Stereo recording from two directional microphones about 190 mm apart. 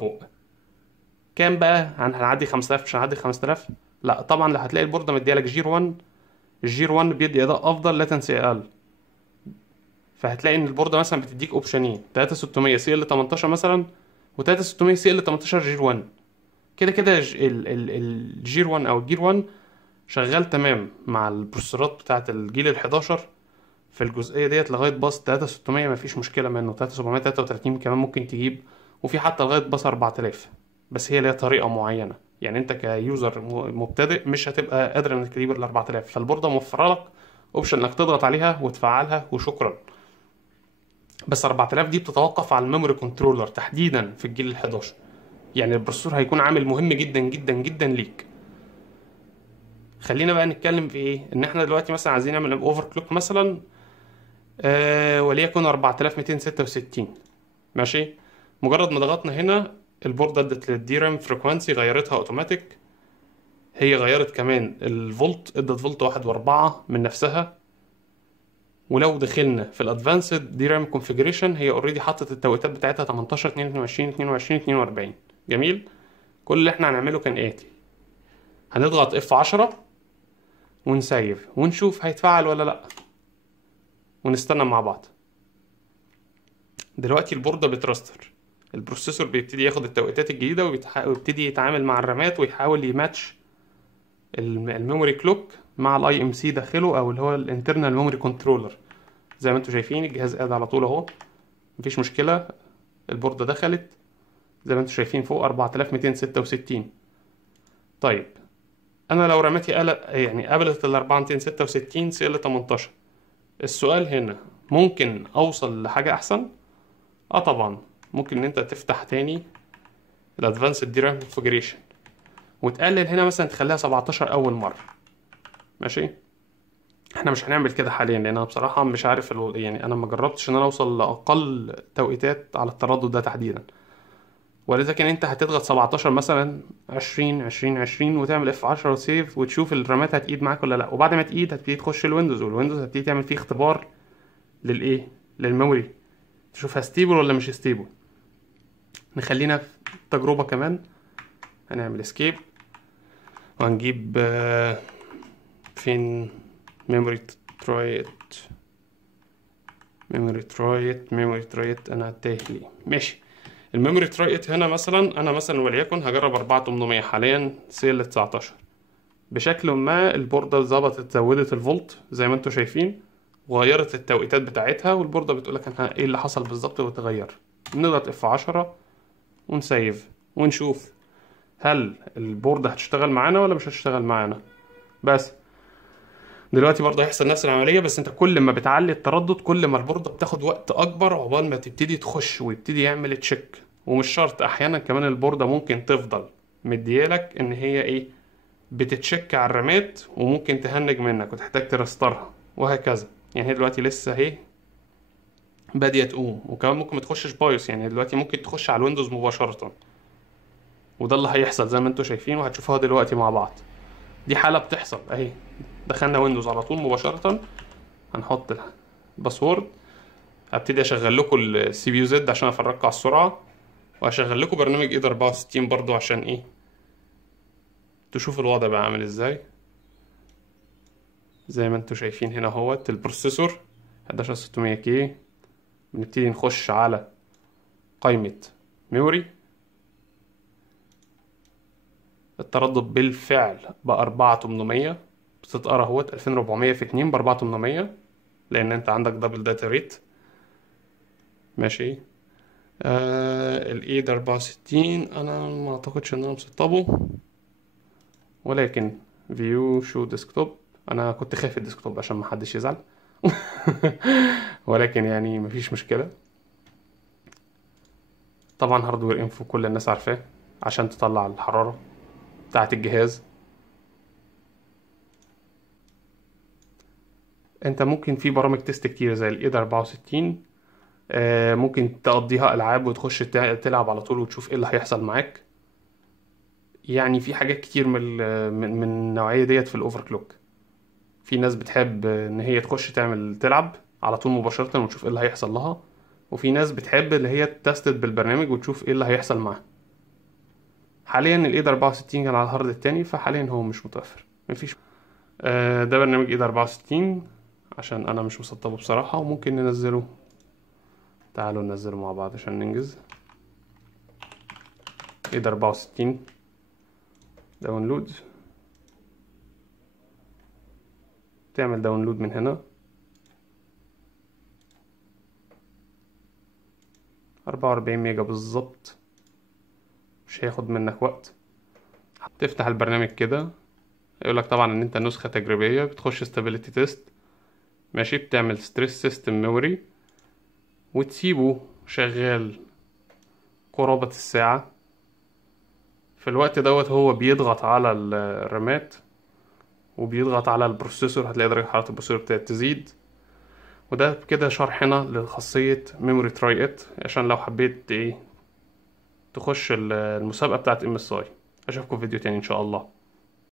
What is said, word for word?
فوق. كام بقى؟ هنعدي خمسة آلاف مش هنعدي خمسة آلاف؟ لا طبعا. لو هتلاقي البورده مديالك جير واحد، الجير واحد بيدي اداء افضل، لاتنسي اقل. فهتلاقي ان البورده مثلا بتديك اوبشنين، تلاتة ستمية سي ال تمنتاشر مثلا و3 ستمية سي ال تمنتاشر جير واحد. كده كده الجير واحد او الجير واحد شغال تمام مع البروسيسورات بتاعه الجيل الحداشر في الجزئيه ديت لغايه باص تلاتة ستمية مفيش مشكله منه. تلاتة سبعمية تلاتة وتلاتين كمان ممكن تجيب، وفي حتى لغايه باص اربعة آلاف، بس هي ليها طريقه معينه. يعني انت كيوزر مبتدئ مش هتبقى قادر انك تجيب ال اربعة آلاف، فالبورده موفره لك اوبشن انك تضغط عليها وتفعلها وشكرا. بس اربعة آلاف دي بتتوقف على الميموري كنترولر تحديدا في الجيل الحداشر. يعني البروسيسور هيكون عامل مهم جدا جدا جدا ليك. خلينا بقى نتكلم في ايه، ان احنا دلوقتي مثلا عايزين نعمل اوفر كلوك مثلا آه وليكن اربعة آلاف ومتين ستة وستين. ماشي، مجرد ما ضغطنا هنا البورده ادت للدي رام فريكوانسي غيرتها اوتوماتيك. هي غيرت كمان الفولت، ادت فولت واحد واربعة من نفسها. ولو دخلنا في الادفانسد دي رام كونفيجريشن هي اوريدي حطت التوقيتات بتاعتها تمنتاشر اتنين وعشرين اتنين وعشرين اتنين واربعين. جميل. كل اللي احنا هنعمله كان اتي، هنضغط اف عشرة ونسيف ونشوف هيتفعل ولا لا، ونستنى مع بعض. دلوقتي البورده بتراستر، البروسيسور بيبتدي ياخد التوقيتات الجديده ويبتدي يتعامل مع الرامات ويحاول يماتش الميموري كلوك مع الاي ام سي داخله او اللي هو الانترنال ميموري كنترولر. زي ما انتم شايفين الجهاز قاعد على طول اهو، مفيش مشكله. البورده دخلت زي ما انتم شايفين فوق اربعة آلاف ومتين ستة وستين. طيب انا لو رماتي يعني قبلت ال اربعة آلاف ومتين ستة وستين سي ال تمنتاشر، السؤال هنا ممكن اوصل لحاجه احسن؟ اه طبعا ممكن ان انت تفتح تاني الادفانسد دي رام كونفيجريشن وتقلل هنا مثلا تخليها سبعتاشر اول مره. ماشي، احنا مش هنعمل كده حاليا لان انا بصراحه مش عارف ال... يعني انا ما جربتش ان انا اوصل لاقل توقيتات على التردد ده تحديدا. ولذلك انت هتضغط سبعتاشر مثلا عشرين عشرين عشرين وتعمل اف عشرة وسيف وتشوف الرامات هتقيد معاك ولا لا. وبعد ما تقيد هتبتدي تخش الويندوز، والويندوز هتبتدي تعمل فيه اختبار للايه، للميموري، تشوفها ستيبل ولا مش ستيبل. نخلينا في تجربه كمان، هنعمل اسكيب وهنجيب فين ميموري ترايت ميموري ترايت ميموري ترايت انا تايه ليه. ماشي، الميموري ترايت هنا مثلا انا مثلا وليكن هجرب اربعة آلاف وتمنمية حاليا سي ال تسعتاشر. بشكل ما البورده ظبطت، زودت الفولت زي ما انتم شايفين وغيرت التوقيتات بتاعتها، والبورده بتقول لك انا ايه اللي حصل بالظبط وتغير. نضغط اف عشرة ونسيف ونشوف هل البورده هتشتغل معانا ولا مش هتشتغل معانا. بس دلوقتي برضه هيحصل نفس العمليه، بس انت كل ما بتعلي التردد كل ما البورده بتاخد وقت اكبر عقبال ما تبتدي تخش ويبتدي يعمل تشيك. ومش شرط، احيانا كمان البورده ممكن تفضل مديالك ان هي ايه بتتشيك على الرامات وممكن تهنج منك وتحتاج ترسترها وهكذا. يعني هي دلوقتي لسه اهي باديه تقوم، وكمان ممكن ما تخشش بايوس، يعني دلوقتي ممكن تخش على الويندوز مباشره، وده اللي هيحصل زي ما انتم شايفين وهتشوفوها دلوقتي مع بعض. دي حاله بتحصل اهي، دخلنا ويندوز على طول مباشره. هنحط الباسورد، هبتدي اشغل لكم السي بي يو زد عشان افرجكم على السرعه، وهشغل لكم برنامج ايدر أربعة وستين برضو عشان ايه تشوفوا الوضع بقى عامل ازاي. زي ما انتم شايفين هنا اهوت البروسيسور احد عشر ستمية كي. بنبتدي نخش على قائمه ميموري. التردد بالفعل بقى أربعة تمنمية، بتتقرا اهوت ألفين وأربعمية في اتنين ب أربعة تمنمية لان انت عندك دبل داتا ريت. ماشي. آه الايد أربعة وستين انا ما اعتقدش ان انا مسطبه، ولكن فيو شو ديسكتوب، انا كنت خايف الديسكتوب عشان ما حدش يزعل ولكن يعني مفيش مشكله. طبعا هاردوير انفو كل الناس عارفاه عشان تطلع الحراره بتاعه الجهاز. انت ممكن في برامج تيست كتير زي الايد أربعة وستين آه ممكن تقضيها العاب وتخش تلعب على طول وتشوف ايه اللي هيحصل معاك. يعني في حاجات كتير من من, من النوعيه ديت في الاوفر كلوك. في ناس بتحب ان هي تخش تعمل تلعب على طول مباشره وتشوف ايه اللي هيحصل لها، وفي ناس بتحب اللي هي تستد بالبرنامج وتشوف ايه اللي هيحصل معاها. حاليا الايد أربعة وستين كان على الهارد التاني، فحاليا هو مش متوفر، مفيش. آه ده برنامج ايد أربعة وستين عشان انا مش مسطبه بصراحه، وممكن ننزله. تعالوا ننزله مع بعض عشان ننجز. ايد أربعة وستين داونلود، تعمل داونلود من هنا. أربعة وأربعين ميجا بالظبط، مش هياخد منك وقت. هتفتح البرنامج كده، يقولك طبعا ان انت نسخه تجريبيه، بتخش stability تيست. ماشي. بتعمل ستريس سيستم ميموري وتسيبه شغال قرابة الساعة. في الوقت دوت هو بيضغط على الرامات وبيضغط على البروسيسور، هتلاقي درجة حرارة البروسيسور ابتدت تزيد. وده كده شرحنا لخاصية ميموري تراي ات عشان لو حبيت ايه تخش المسابقة بتاعت ام اس اي. اشوفكم في فيديو تاني ان شاء الله.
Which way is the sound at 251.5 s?
50° right (ahead or behind).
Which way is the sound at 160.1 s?
45° right (ahead or behind).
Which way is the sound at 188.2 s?
10° right (ahead or behind).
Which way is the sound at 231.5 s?
35° right (ahead or behind).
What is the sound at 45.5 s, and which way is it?
Speech, 25° right (ahead or behind).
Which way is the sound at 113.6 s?
35° right (ahead or behind).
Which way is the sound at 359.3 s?
10° right (ahead or behind).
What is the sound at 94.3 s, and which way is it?
Speech, 30° right (ahead or behind).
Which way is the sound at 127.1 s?
25° right (ahead or behind).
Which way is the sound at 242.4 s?
25° right (ahead or behind).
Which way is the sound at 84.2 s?
30° right (ahead or behind).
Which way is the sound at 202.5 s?
30° right (ahead or behind).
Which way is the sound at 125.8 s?
20° right (ahead or behind).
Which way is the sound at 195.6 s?
35° right (ahead or behind).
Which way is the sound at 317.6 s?
10° right (ahead or behind).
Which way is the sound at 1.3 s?
25° right (ahead or behind).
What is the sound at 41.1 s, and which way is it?
Speech, 25° right (ahead or behind).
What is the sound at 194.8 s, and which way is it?
Speech, 10° right (ahead or behind).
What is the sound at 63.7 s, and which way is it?
A man's voice, 35° right (ahead or behind).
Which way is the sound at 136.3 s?
20° right (ahead or behind).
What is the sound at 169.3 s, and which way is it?
Speech, 20° right (ahead or behind).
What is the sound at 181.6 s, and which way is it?
A man's voice, 20° right (ahead or behind).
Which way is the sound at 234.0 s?
30° right (ahead or behind).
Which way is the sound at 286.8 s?
25° right (ahead or behind).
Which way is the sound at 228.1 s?
40° right (ahead or behind).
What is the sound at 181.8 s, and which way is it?
Speech, 15° right (ahead or behind).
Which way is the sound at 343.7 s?
10° right (ahead or behind).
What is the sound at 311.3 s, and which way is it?
Speech, 15° right (ahead or behind).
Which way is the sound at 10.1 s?
20° right (ahead or behind).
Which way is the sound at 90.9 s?
30° right (ahead or behind).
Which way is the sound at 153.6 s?
35° right (ahead or behind).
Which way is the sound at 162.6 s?
30° right (ahead or behind).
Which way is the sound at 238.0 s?
25° right (ahead or behind).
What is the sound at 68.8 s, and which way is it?
Speech, 35° right (ahead or behind).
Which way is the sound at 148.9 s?
10° right (ahead or behind).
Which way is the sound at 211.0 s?
30° right (ahead or behind).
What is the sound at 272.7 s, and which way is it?
Speech, 20° right (ahead or behind).